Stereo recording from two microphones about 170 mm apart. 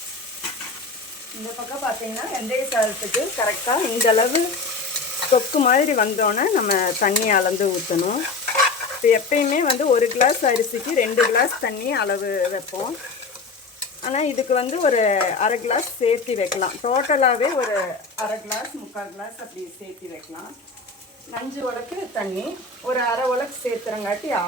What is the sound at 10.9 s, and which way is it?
Speech, 65° left (ahead or behind).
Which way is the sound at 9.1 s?
50° left (ahead or behind).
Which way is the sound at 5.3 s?
40° left (ahead or behind).